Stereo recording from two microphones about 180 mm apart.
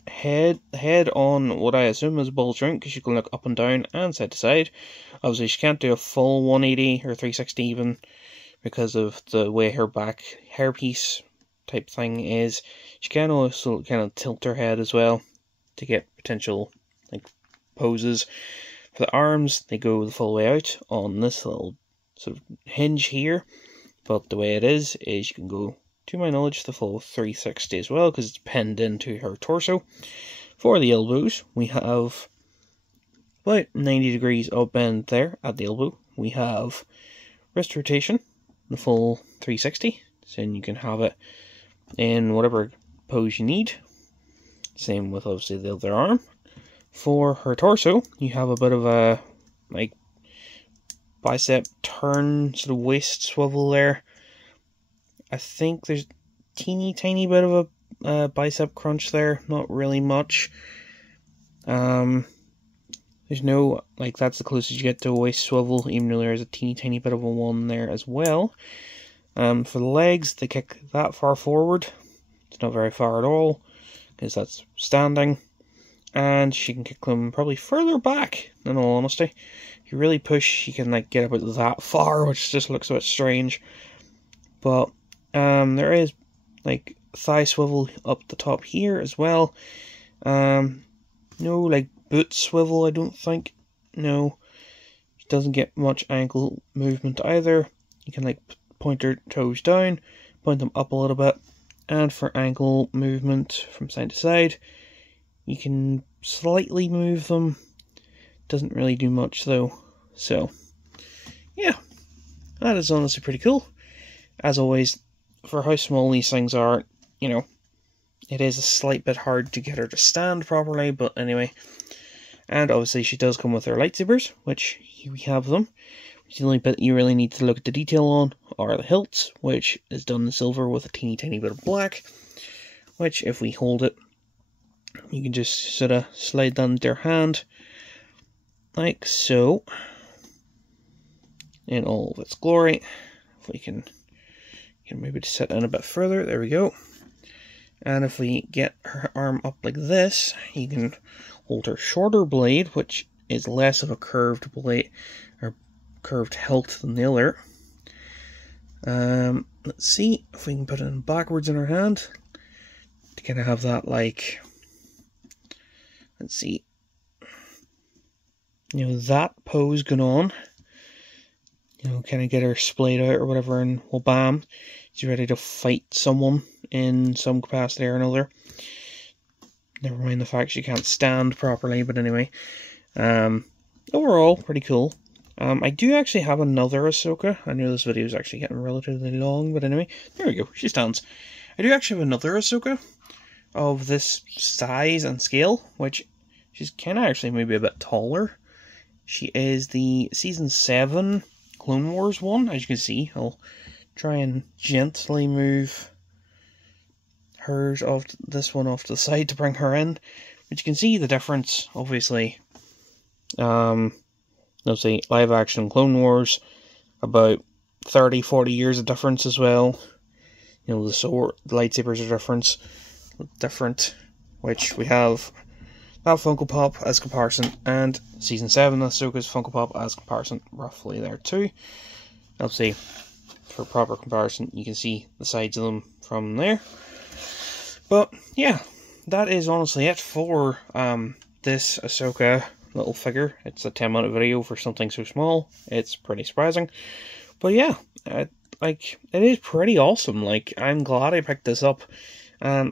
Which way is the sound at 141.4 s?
5° left (ahead or behind).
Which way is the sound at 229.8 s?
10° left (ahead or behind).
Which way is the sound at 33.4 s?
15° left (ahead or behind).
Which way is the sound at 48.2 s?
10° left (ahead or behind).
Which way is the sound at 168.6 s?
5° left (ahead or behind).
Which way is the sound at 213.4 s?
5° left (ahead or behind).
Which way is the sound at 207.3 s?
20° left (ahead or behind).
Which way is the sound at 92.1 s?
5° left (ahead or behind).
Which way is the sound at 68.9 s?
10° left (ahead or behind).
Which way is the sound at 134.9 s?
10° left (ahead or behind).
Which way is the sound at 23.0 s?
5° left (ahead or behind).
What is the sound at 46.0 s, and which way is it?
Speech, 10° left (ahead or behind).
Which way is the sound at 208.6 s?
35° left (ahead or behind).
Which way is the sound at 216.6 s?
10° left (ahead or behind).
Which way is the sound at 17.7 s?
10° left (ahead or behind).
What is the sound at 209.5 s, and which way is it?
Speech, 5° left (ahead or behind).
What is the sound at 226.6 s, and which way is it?
Speech, centre (ahead or behind).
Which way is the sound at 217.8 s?
10° left (ahead or behind).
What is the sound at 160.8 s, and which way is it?
Speech, 15° left (ahead or behind).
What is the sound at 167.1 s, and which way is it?
Wheeze, 5° left (ahead or behind).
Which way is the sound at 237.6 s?
5° left (ahead or behind).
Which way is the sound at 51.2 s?
5° left (ahead or behind).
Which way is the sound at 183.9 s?
10° left (ahead or behind).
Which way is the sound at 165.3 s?
5° left (ahead or behind).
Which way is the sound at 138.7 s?
5° left (ahead or behind).